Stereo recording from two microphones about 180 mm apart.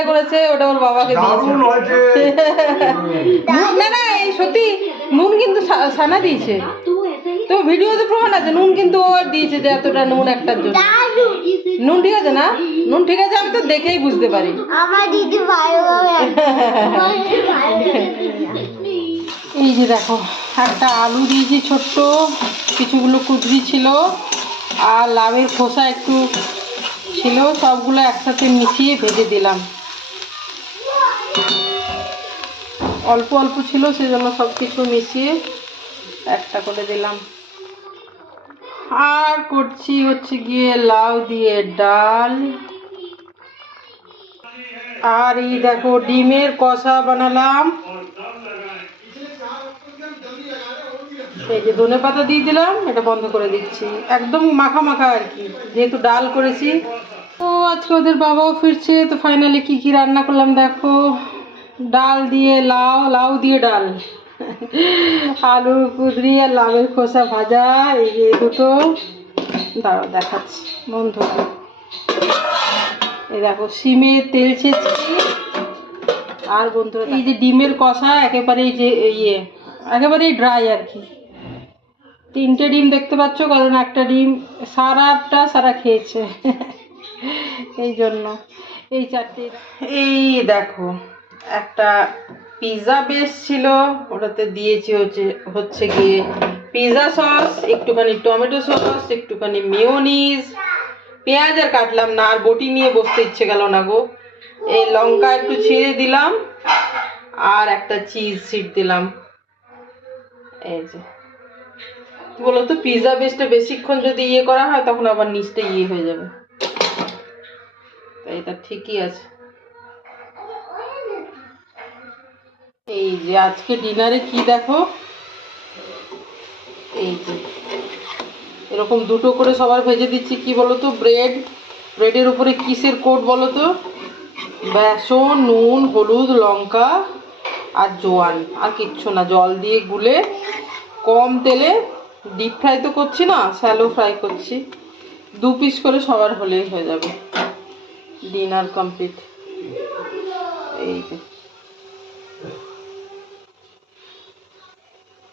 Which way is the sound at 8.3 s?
Centre (ahead or behind).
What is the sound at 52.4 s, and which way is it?
A man's voice, 15° right (ahead or behind).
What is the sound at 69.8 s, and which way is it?
Speech, 20° right (ahead or behind).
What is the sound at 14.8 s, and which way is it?
A child's voice, 15° left (ahead or behind).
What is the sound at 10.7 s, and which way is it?
A child's voice, 30° left (ahead or behind).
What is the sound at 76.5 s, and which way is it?
Speech, 20° right (ahead or behind).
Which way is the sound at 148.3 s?
15° right (ahead or behind).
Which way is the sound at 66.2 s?
20° right (ahead or behind).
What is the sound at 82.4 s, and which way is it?
Speech, 30° right (ahead or behind).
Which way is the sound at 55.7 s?
15° right (ahead or behind).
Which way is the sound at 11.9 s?
Centre (ahead or behind).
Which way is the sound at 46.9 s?
15° right (ahead or behind).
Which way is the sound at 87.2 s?
25° right (ahead or behind).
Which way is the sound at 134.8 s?
25° right (ahead or behind).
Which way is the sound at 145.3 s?
25° right (ahead or behind).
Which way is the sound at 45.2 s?
15° right (ahead or behind).